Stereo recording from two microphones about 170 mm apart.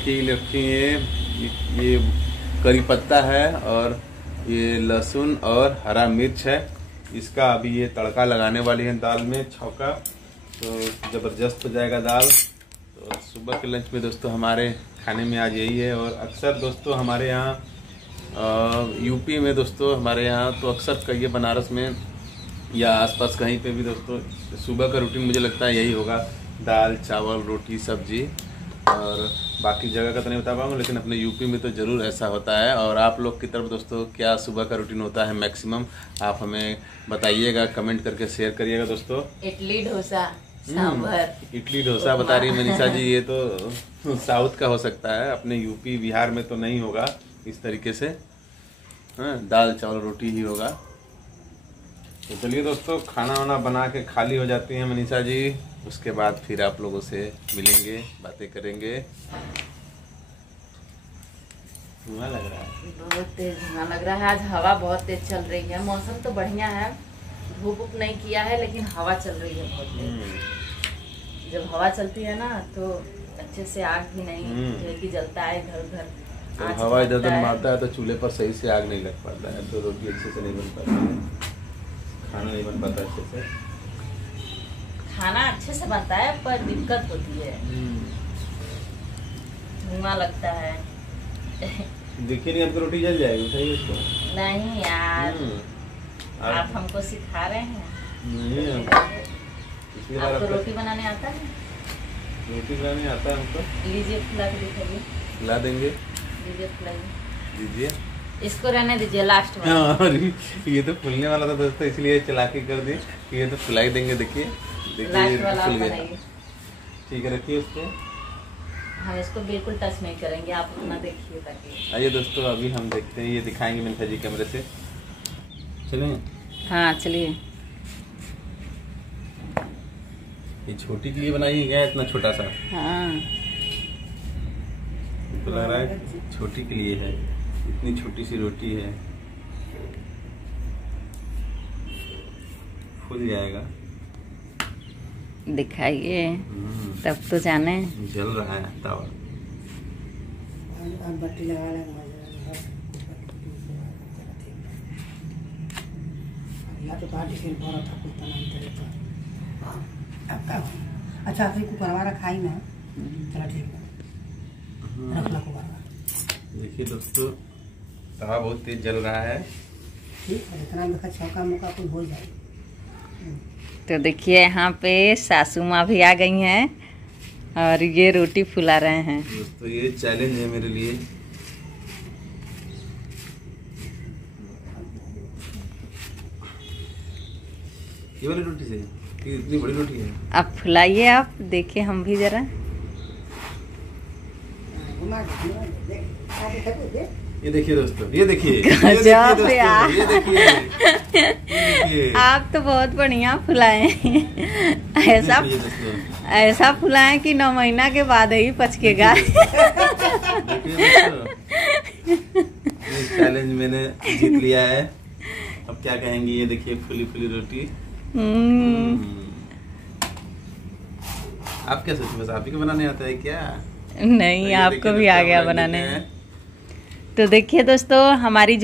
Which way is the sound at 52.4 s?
5° left (ahead or behind).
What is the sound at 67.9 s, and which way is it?
Speech, 5° right (ahead or behind).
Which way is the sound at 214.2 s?
20° right (ahead or behind).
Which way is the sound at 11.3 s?
5° left (ahead or behind).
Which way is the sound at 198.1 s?
10° right (ahead or behind).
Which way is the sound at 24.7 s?
5° left (ahead or behind).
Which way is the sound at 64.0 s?
10° right (ahead or behind).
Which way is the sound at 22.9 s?
10° left (ahead or behind).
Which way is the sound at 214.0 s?
Centre (ahead or behind).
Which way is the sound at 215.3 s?
Centre (ahead or behind).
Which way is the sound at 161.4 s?
45° left (ahead or behind).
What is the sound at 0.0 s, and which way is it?
Speech, 10° left (ahead or behind).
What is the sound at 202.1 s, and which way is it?
A woman's voice, centre (ahead or behind).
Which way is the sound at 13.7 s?
5° left (ahead or behind).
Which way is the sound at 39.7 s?
25° right (ahead or behind).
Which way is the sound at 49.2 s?
10° left (ahead or behind).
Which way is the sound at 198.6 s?
Centre (ahead or behind).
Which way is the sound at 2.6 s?
10° left (ahead or behind).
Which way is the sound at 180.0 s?
15° right (ahead or behind).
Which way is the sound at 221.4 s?
5° right (ahead or behind).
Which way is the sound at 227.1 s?
Centre (ahead or behind).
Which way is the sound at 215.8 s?
20° right (ahead or behind).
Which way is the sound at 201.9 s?
20° right (ahead or behind).